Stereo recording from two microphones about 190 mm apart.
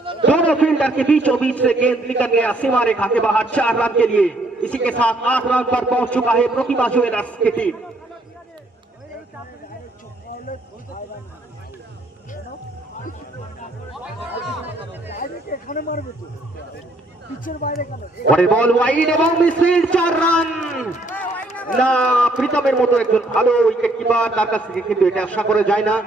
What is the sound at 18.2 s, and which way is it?
A man's voice, 5° left (ahead or behind).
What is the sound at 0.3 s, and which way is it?
A man's voice, 5° left (ahead or behind).